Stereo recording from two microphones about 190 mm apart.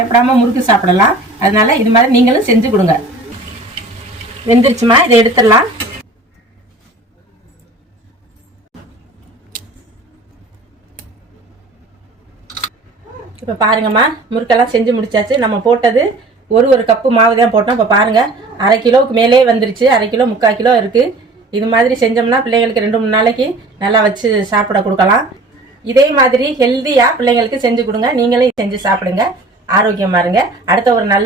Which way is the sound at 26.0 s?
20° right (ahead or behind).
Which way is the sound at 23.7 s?
25° right (ahead or behind).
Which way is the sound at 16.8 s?
30° right (ahead or behind).